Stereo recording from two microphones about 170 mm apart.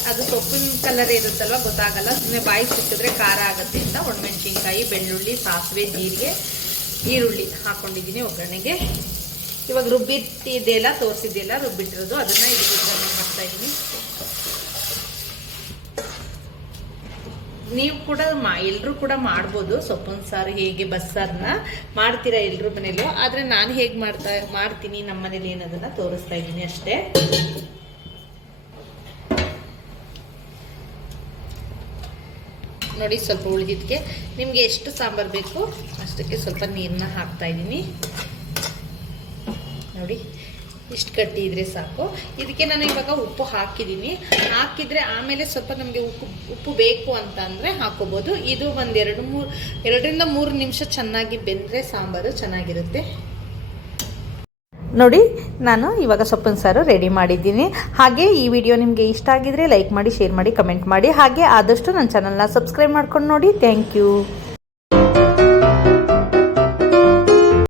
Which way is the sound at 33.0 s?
65° right (ahead or behind).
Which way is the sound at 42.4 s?
65° right (ahead or behind).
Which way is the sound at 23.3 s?
90° right.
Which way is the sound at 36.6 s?
70° right (ahead or behind).